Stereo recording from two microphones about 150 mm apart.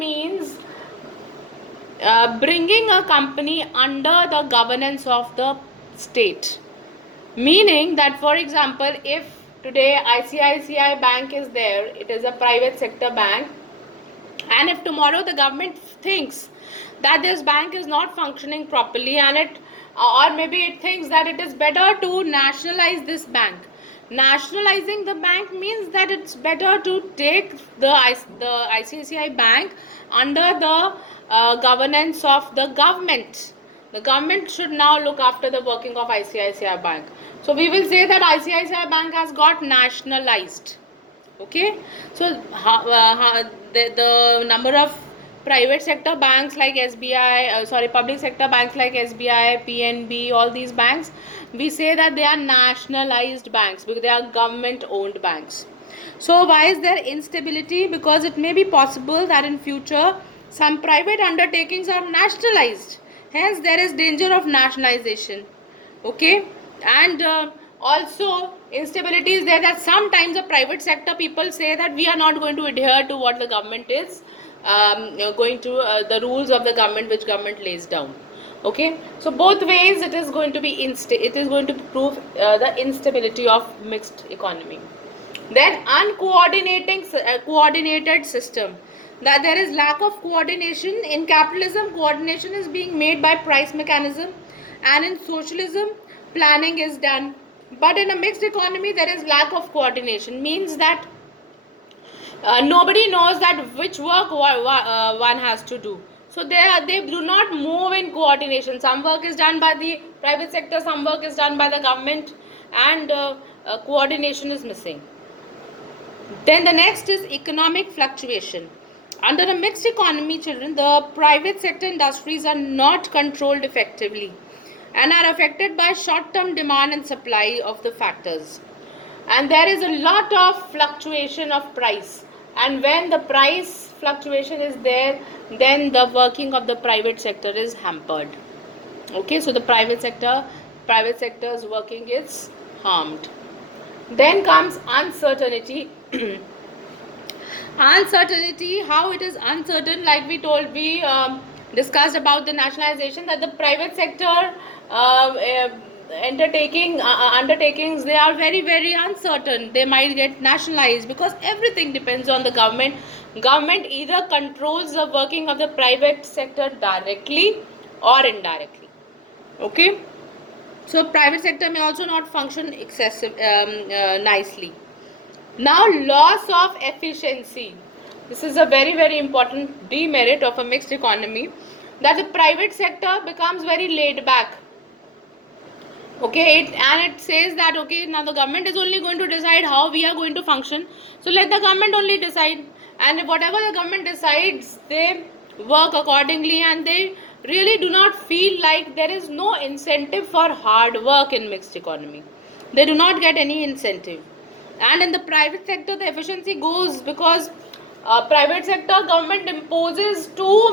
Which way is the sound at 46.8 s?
55° left (ahead or behind).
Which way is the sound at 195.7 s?
55° left (ahead or behind).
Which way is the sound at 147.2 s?
65° left (ahead or behind).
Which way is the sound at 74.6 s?
55° left (ahead or behind).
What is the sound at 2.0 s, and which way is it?
A woman's voice, 50° left (ahead or behind).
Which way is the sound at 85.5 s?
55° left (ahead or behind).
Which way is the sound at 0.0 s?
50° left (ahead or behind).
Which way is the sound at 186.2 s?
45° left (ahead or behind).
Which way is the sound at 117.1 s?
55° left (ahead or behind).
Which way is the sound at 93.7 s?
60° left (ahead or behind).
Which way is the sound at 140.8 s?
55° left (ahead or behind).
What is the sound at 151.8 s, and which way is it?
A woman's voice, 65° left (ahead or behind).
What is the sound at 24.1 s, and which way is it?
A woman's voice, 55° left (ahead or behind).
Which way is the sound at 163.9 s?
50° left (ahead or behind).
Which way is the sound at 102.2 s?
45° left (ahead or behind).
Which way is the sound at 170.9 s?
70° left (ahead or behind).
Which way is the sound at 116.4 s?
45° left (ahead or behind).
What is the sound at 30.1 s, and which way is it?
A woman's voice, 60° left (ahead or behind).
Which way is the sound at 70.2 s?
60° left (ahead or behind).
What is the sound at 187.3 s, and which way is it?
A woman's voice, 55° left (ahead or behind).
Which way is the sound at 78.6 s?
40° left (ahead or behind).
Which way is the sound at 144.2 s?
50° left (ahead or behind).